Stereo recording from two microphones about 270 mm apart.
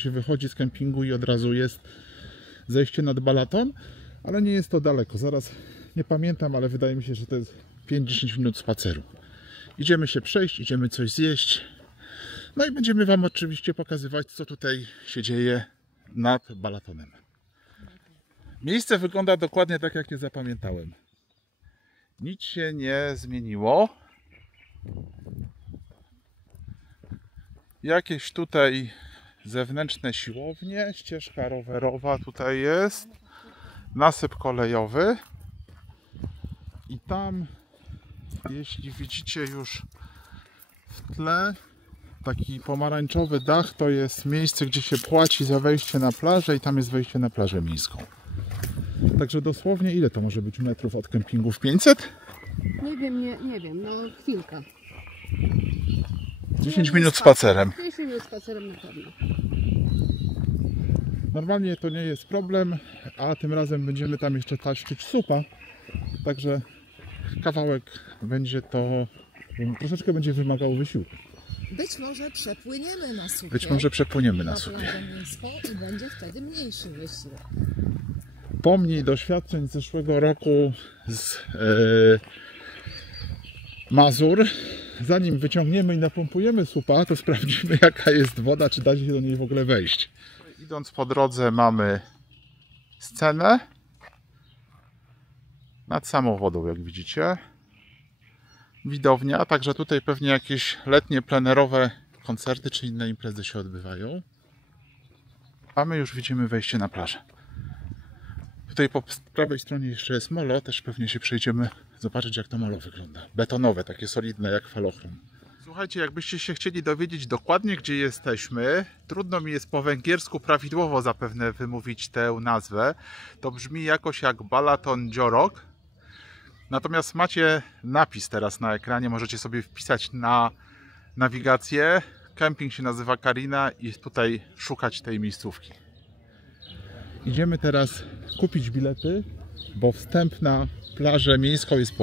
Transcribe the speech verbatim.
się wychodzi z kempingu i od razu jest zejście nad Balaton, ale nie jest to daleko. Zaraz nie pamiętam, ale wydaje mi się, że to jest pięć do dziesięciu minut spaceru. Idziemy się przejść, idziemy coś zjeść. No i będziemy Wam oczywiście pokazywać, co tutaj się dzieje nad Balatonem. Miejsce wygląda dokładnie tak, jak je zapamiętałem. Nic się nie zmieniło. Jakieś tutaj zewnętrzne siłownie, ścieżka rowerowa tutaj jest, nasyp kolejowy i tam, jeśli widzicie już w tle, taki pomarańczowy dach, to jest miejsce, gdzie się płaci za wejście na plażę i tam jest wejście na plażę miejską. Także dosłownie ile to może być metrów od kempingów? pięćset? Nie wiem, nie, nie wiem, no chwilka. dziesięć minut spacerem. dziesięć minut spacerem na pewno. Normalnie to nie jest problem, a tym razem będziemy tam jeszcze taścić supa. Także kawałek będzie to, troszeczkę będzie wymagało wysiłku. Być może przepłyniemy na supie. Być może przepłyniemy na supie. I będzie wtedy mniejszy wysiłek. Pomnij doświadczeń z zeszłego roku z yy, Mazur. Zanim wyciągniemy i napompujemy supa, to sprawdzimy, jaka jest woda, czy da się do niej w ogóle wejść. Idąc po drodze mamy scenę nad samą wodą, jak widzicie. Widownia, także tutaj pewnie jakieś letnie, plenerowe koncerty czy inne imprezy się odbywają. A my już widzimy wejście na plażę. Tutaj po prawej stronie jeszcze jest molo, też pewnie się przejdziemy zobaczyć, jak to molo wygląda. Betonowe, takie solidne jak falochron. Słuchajcie, jakbyście się chcieli dowiedzieć dokładnie, gdzie jesteśmy, trudno mi jest po węgiersku prawidłowo zapewne wymówić tę nazwę. To brzmi jakoś jak Balatondzsorok. Natomiast macie napis teraz na ekranie, możecie sobie wpisać na nawigację. Kemping się nazywa Karina i tutaj szukać tej miejscówki. Idziemy teraz kupić bilety, bo wstęp na plażę miejską jest płatny.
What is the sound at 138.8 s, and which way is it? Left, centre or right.
Speech, left.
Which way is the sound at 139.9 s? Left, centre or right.
Centre.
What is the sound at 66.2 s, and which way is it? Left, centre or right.
Speech, centre.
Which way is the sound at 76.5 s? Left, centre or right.
Centre.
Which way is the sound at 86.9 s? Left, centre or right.
Centre.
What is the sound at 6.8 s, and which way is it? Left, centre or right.
A man's voice, centre.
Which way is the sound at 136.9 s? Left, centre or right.
Centre.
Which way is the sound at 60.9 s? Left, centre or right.
Centre.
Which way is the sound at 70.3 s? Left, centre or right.
Left.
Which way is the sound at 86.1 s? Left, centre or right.
Left.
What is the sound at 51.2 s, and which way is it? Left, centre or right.
Speech, centre.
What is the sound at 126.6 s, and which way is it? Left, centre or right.
Speech, centre.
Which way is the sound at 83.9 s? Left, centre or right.
Centre.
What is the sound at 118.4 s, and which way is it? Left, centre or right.
Speech, centre.